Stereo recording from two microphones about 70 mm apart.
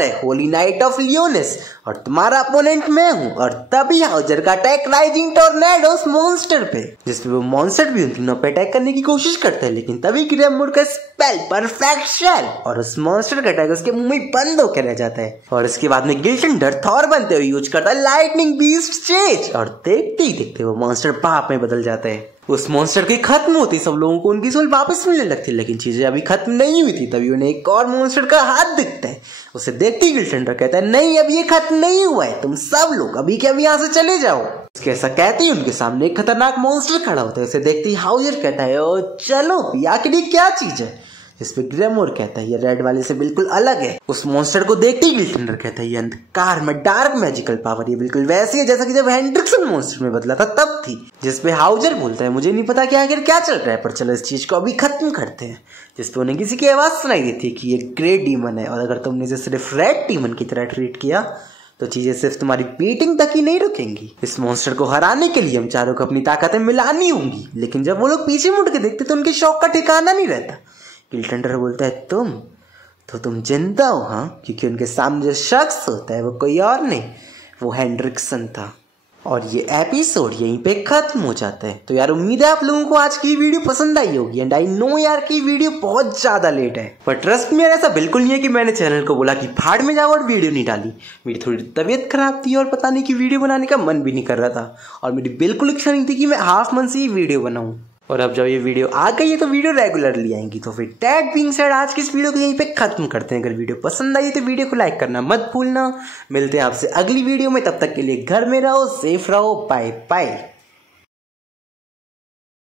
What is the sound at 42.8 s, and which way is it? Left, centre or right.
Speech, right.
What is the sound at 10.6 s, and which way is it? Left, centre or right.
Speech, right.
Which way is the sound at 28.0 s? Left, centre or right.
Right.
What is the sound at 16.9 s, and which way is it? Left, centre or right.
Speech, right.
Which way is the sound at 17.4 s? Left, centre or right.
Right.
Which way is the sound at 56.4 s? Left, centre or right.
Right.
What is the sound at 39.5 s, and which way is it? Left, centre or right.
Speech, right.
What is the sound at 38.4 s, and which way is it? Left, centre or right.
Speech, right.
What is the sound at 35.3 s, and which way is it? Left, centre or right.
A woman's voice, right.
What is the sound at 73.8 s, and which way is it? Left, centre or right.
Speech, right.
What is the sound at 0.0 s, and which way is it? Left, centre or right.
Speech, right.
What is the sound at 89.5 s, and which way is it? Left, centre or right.
Speech, right.